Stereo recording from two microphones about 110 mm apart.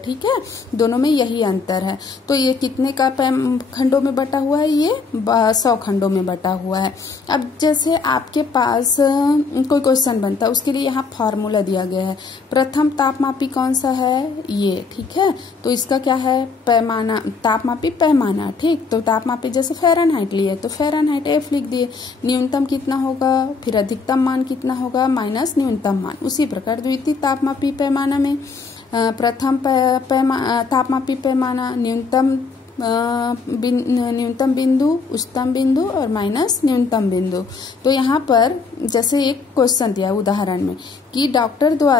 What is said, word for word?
ठीक है, दोनों में यही अंतर है। तो ये कितने का खंडों में बटा हुआ है, ये सौ खंडों में बटा हुआ है। अब जैसे आपके पास कोई क्वेश्चन बनता है, उसके लिए यहाँ फॉर्मूला दिया गया है। प्रथम तापमापी कौन सा है, ये, ठीक है। तो इसका क्या है, पैमाना, तापमापी पैमाना, ठीक। तो तापमापी जैसे फ़ारेनहाइट लिए तो फ़ारेनहाइट एफ लिख दिए। न्यूनतम कितना होगा, फिर अधिकतम मान कितना होगा, माइनस न्यूनतम मान। उसी प्रकार द्वितीय तापमापी पैमाना में प्रथम पैमा तापमापी पैमाना न्यूनतम न्यूनतम बिंदु, उच्चतम बिंदु और माइनस न्यूनतम बिंदु। तो यहाँ पर जैसे एक क्वेश्चन दिया उदाहरण में कि डॉक्टर द्वारा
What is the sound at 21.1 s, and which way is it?
Speech, 40° left (ahead or behind).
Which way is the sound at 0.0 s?
40° left (ahead or behind).